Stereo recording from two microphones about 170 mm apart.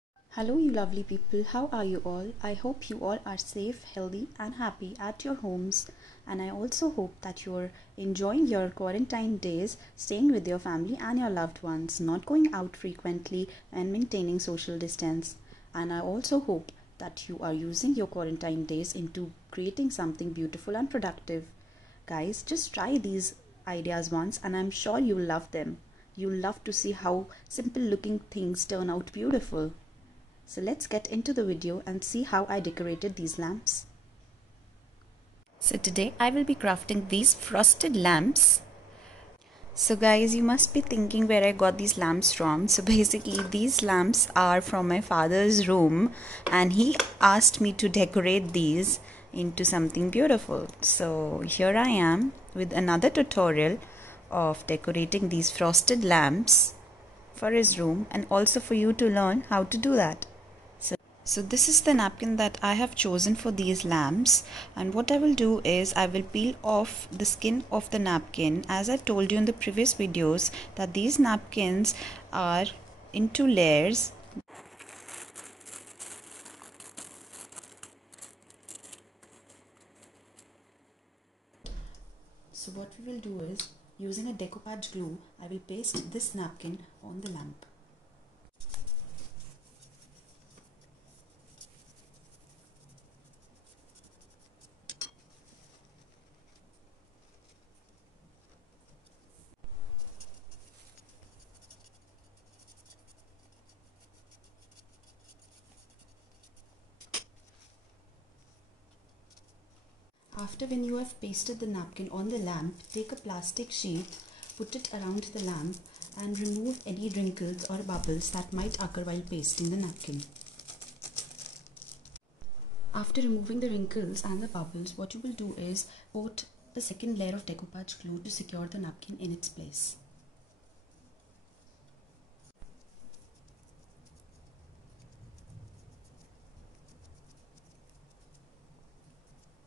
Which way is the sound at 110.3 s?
30° left (ahead or behind).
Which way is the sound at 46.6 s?
5° left (ahead or behind).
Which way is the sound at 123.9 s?
30° left (ahead or behind).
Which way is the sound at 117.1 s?
40° left (ahead or behind).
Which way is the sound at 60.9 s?
Centre (ahead or behind).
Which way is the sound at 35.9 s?
5° left (ahead or behind).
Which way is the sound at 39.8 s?
5° left (ahead or behind).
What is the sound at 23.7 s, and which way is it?
A woman's voice, 15° left (ahead or behind).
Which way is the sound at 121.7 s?
10° left (ahead or behind).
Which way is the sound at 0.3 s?
20° left (ahead or behind).